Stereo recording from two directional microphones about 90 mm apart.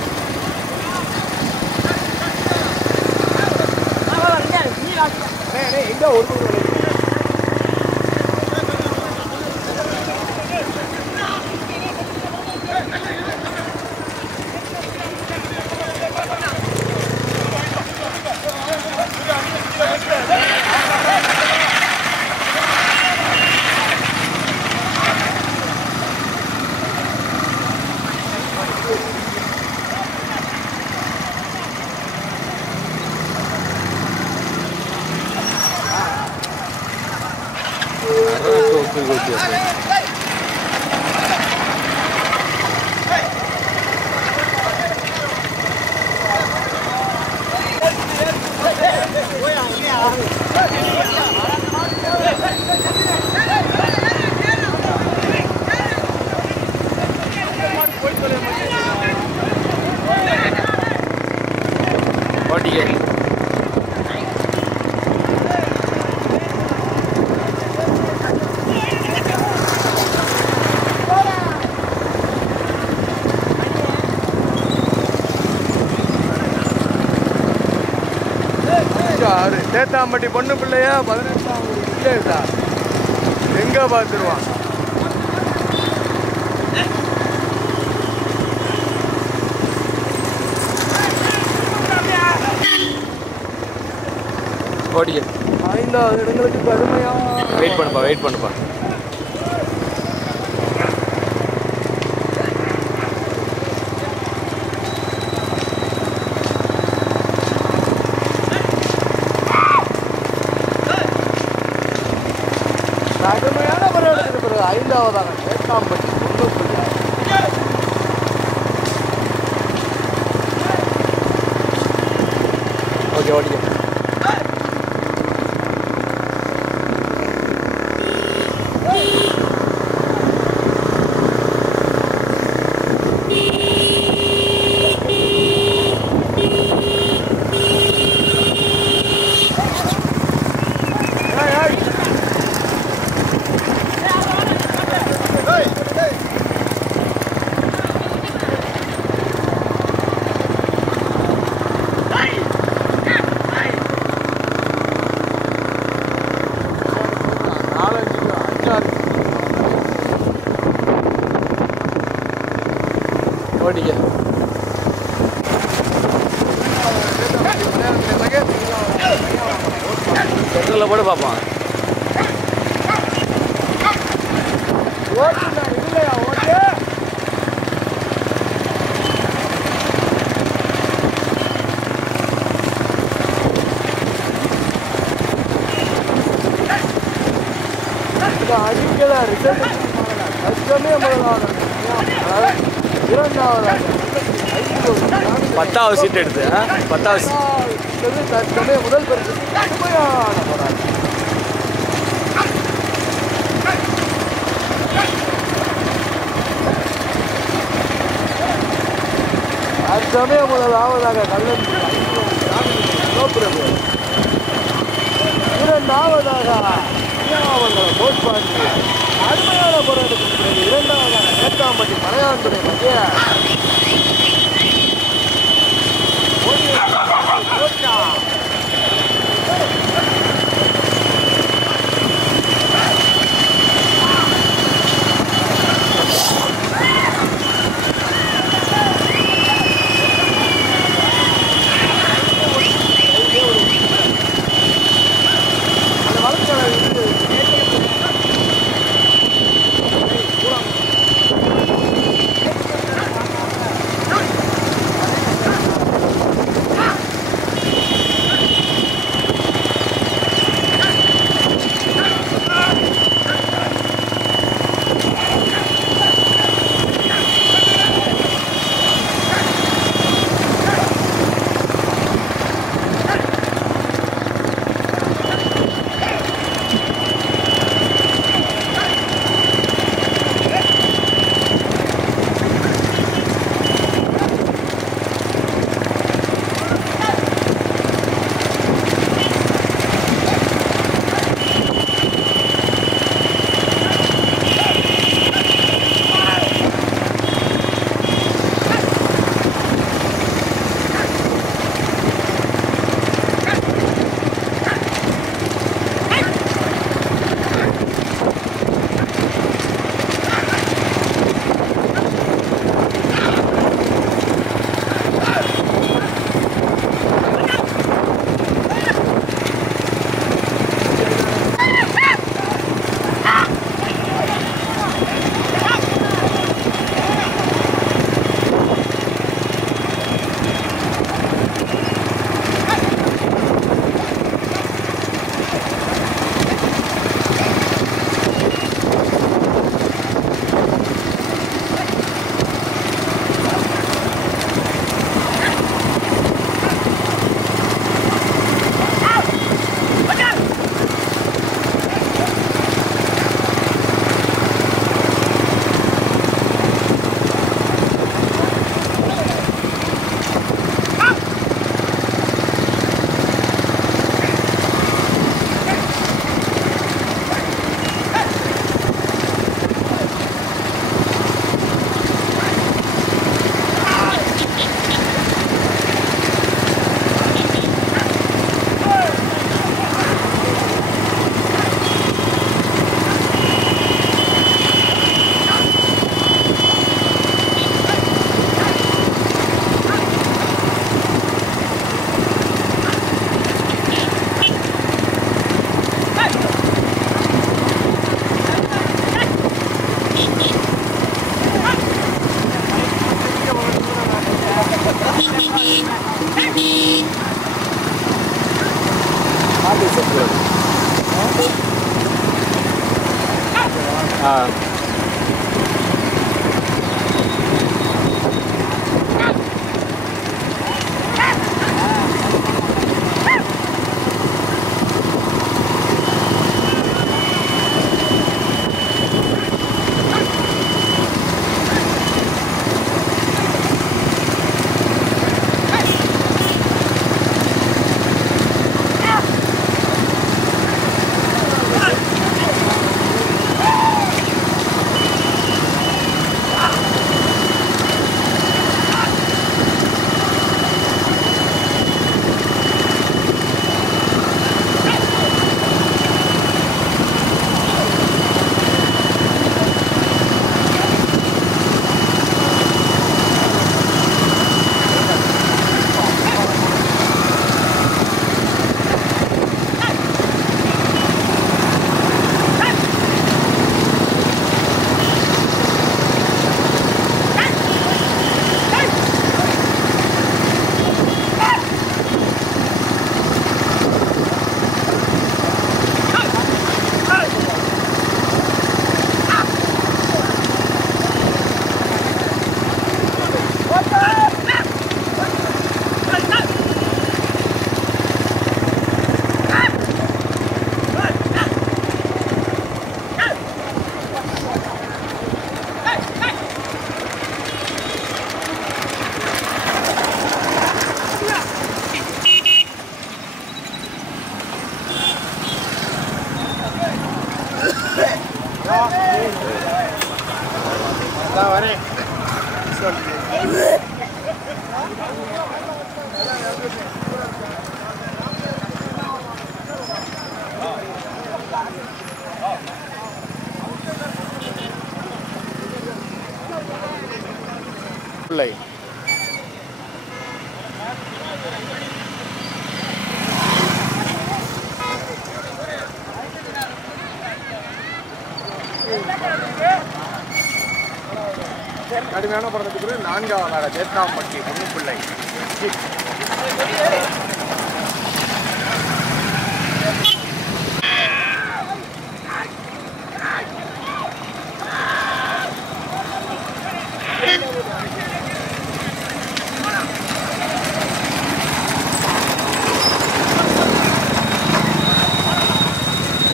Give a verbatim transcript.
தேத்தாம்பட்டி பொண்ணு பிள்ளையா பதினெட்டாம் வில்லேஜா எங்க பார்த்துருவான். ஐந்தாவது இடங்களுக்கு கடுமையா வெயிட் பண்ணுப்பா வெயிட் பண்ணுப்பா கடுமையான பரவாயில்ல பிறகு ஐந்தாவதாக தேத்தாம்பட்டி பொண்ணு பிள்ளை ஓகே ஓகே ഓടിക്കാം. சென்டரில் போட்டு பார்ப்போம். இல்லையா ஓகே அடிக்கல ரிசல்ட் கஷ்டமே இரண்டாவது பத்தாவது சீட் எடுத்து பத்தாவது கஷ்டமே முதல் பரிசு கடுமையான போராட்டம். கஷ்டமே முதலாவதாக கல்லன் இரண்டாவதாக கோட்பாடு அருமையான போராட்டத்திற்கு பிறகு இரண்டாவதாக மேற்காம்பட்டி மலையாளத்துறை மத்திய हाँ Play. கடுமையான படத்துக்கு நான்காவதாக ஜெயத்ராம்பட்டி பொன்னுப்பிள்ளை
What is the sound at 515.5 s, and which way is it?
Vehicle, 35° right (ahead or behind).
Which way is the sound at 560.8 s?
Centre (ahead or behind).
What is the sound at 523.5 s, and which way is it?
Hubbub, 30° right (ahead or behind).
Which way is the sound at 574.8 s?
25° left (ahead or behind).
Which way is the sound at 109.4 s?
10° left (ahead or behind).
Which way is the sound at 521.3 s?
30° right (ahead or behind).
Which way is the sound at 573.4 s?
35° right (ahead or behind).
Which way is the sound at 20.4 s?
5° right (ahead or behind).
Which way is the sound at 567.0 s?
Centre (ahead or behind).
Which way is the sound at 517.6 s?
35° right (ahead or behind).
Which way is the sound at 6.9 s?
25° left (ahead or behind).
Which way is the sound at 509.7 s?
25° right (ahead or behind).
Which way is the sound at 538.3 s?
40° left (ahead or behind).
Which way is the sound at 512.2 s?
10° left (ahead or behind).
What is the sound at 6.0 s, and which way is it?
Vehicle, 35° left (ahead or behind).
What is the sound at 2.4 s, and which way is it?
Vehicle, 40° left (ahead or behind).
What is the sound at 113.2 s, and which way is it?
Vehicle, 15° left (ahead or behind).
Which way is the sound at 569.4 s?
5° right (ahead or behind).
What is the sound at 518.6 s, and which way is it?
Run, 35° right (ahead or behind).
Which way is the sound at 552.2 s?
5° right (ahead or behind).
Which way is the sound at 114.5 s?
20° left (ahead or behind).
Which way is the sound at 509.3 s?
10° right (ahead or behind).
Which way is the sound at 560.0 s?
5° left (ahead or behind).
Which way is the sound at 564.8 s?
Centre (ahead or behind).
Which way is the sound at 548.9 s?
25° right (ahead or behind).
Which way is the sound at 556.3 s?
10° right (ahead or behind).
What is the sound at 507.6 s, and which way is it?
Sewing machine, centre (ahead or behind).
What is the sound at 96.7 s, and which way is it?
Speech, 10° left (ahead or behind).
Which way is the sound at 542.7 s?
10° right (ahead or behind).